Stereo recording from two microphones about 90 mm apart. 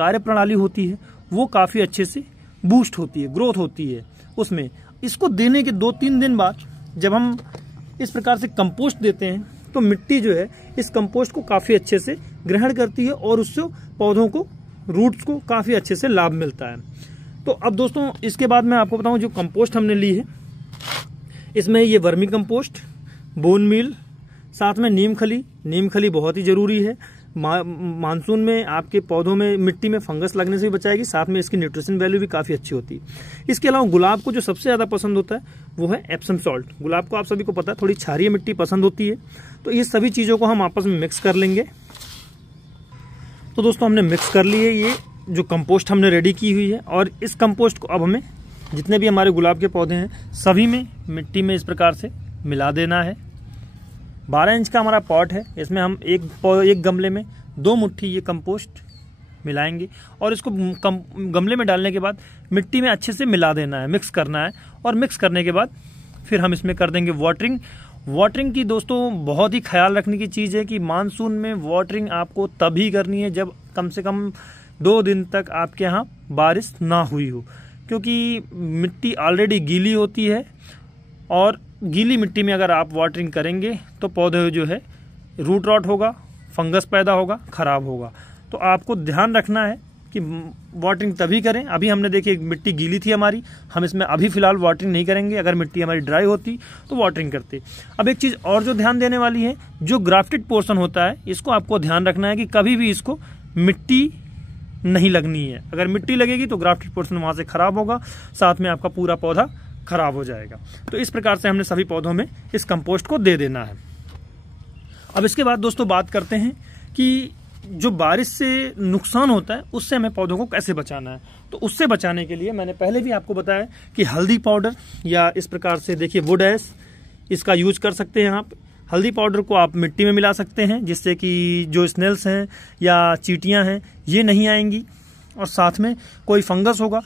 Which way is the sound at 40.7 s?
20° right (ahead or behind).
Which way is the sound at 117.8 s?
35° right (ahead or behind).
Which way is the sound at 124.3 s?
45° right (ahead or behind).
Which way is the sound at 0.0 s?
25° right (ahead or behind).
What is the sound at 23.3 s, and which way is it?
Speech, 20° right (ahead or behind).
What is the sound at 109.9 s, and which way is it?
Speech, 20° right (ahead or behind).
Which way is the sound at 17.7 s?
55° right (ahead or behind).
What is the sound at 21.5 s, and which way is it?
Speech, 20° right (ahead or behind).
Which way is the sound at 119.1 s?
10° right (ahead or behind).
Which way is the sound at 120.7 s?
Centre (ahead or behind).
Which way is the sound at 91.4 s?
35° right (ahead or behind).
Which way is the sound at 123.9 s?
25° right (ahead or behind).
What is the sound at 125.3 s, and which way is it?
Speech, 25° right (ahead or behind).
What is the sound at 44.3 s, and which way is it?
Speech, 30° right (ahead or behind).